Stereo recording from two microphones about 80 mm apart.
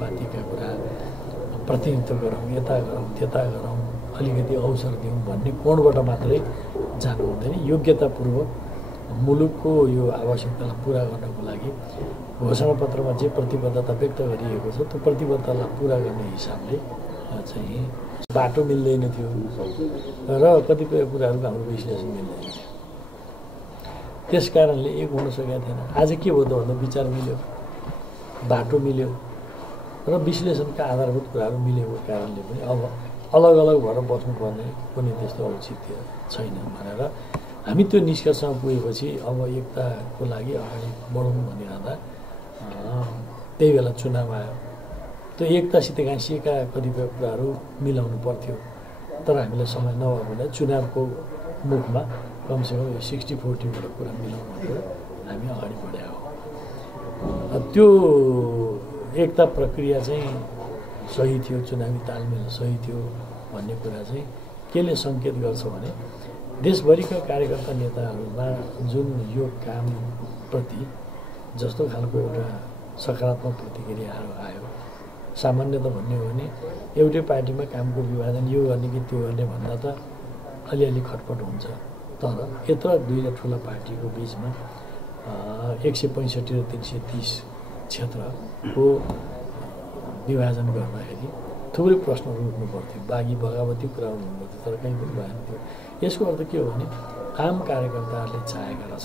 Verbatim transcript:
पार्टीका कुरा प्रतिनिधित्व गरौँ, यता गरौँ, त्यता गरौँ, अलिकति अवसर दिउँ भन्ने कोणबाट मात्रै जानु हुँदैन। योग्यतापूर्वक मुलुकको यो आवश्यकतालाई पुरा गर्नको लागि घोषणापत्रमा जे प्रतिबद्धता व्यक्त गरिएको छ त्यो प्रतिबद्धतालाई पुरा गर्ने हिसाबले चाहिँ बाटो मिल्दैन थियो र कतिपय कुराहरूको हाम्रो विश्लेषण मिल्दैन थियो। त्यस कारणले एक हुन सकेको थिएन। आज के भयो त भन्दा विचार मिल्यो, बाटो मिल्यो र विश्लेषणका आधारभूत कुराहरू मिलेको कारणले पनि अब अलग अलग भएर बस्नुपर्ने कुनै त्यस्तो औचित्य छैन भनेर हामी त्यो निष्कर्षमा पुगेपछि अब एकताको लागि अगाडि बढौँ भनिरहँदा त्यही बेला चुनाव आयो। त्यो एकतासित गाँसिएका कतिपय कुराहरू मिलाउनु पर्थ्यो, तर हामीलाई समय नभएकोले चुनावको मुखमा कमसेकम यो सिक्सटी फोर्टीबाट कुरा मिलाउनु भनेर हामी अगाडि बढाए हो। त्यो एकता प्रक्रिया चाहिँ सही थियो, चुनावी तालमेल सही थियो भन्ने कुरा चाहिँ केले सङ्केत गर्छ भने देशभरिका कार्यकर्ता नेताहरूमा जुन यो कामप्रति जस्तो खालको एउटा सकारात्मक प्रतिक्रियाहरू आयो। सामान्य त भन्ने हो भने एउटै पार्टीमा कामको विभाजन यो गर्ने कि त्यो गर्ने भन्दा त अलिअलि खटपट हुन्छ, तर यत्र दुईवटा ठुला पार्टीको बिचमा एक सय पैँसठी र तिन सय तिस क्षेत्रको विभाजन गर्दाखेरि थुप्रै प्रश्नहरू उठ्नु पर्थ्यो, बाघी बगावती कुराहरू हुनु पर्थ्यो, तर कहीँ पनि भएन थियो। यसको अर्थ के हो भने आम कार्यकर्ताहरूले चाहेका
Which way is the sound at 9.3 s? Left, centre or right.
Centre.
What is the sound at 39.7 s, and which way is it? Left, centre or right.
A man's voice, centre.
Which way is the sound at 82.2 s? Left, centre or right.
Centre.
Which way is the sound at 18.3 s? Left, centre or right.
Centre.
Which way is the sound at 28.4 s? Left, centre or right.
Centre.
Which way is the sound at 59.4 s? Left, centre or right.
Centre.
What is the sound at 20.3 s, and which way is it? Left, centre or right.
A man's voice, centre.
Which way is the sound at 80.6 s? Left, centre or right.
Centre.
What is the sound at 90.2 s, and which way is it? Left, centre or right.
Speech, centre.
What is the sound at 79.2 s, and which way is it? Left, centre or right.
Bee, centre.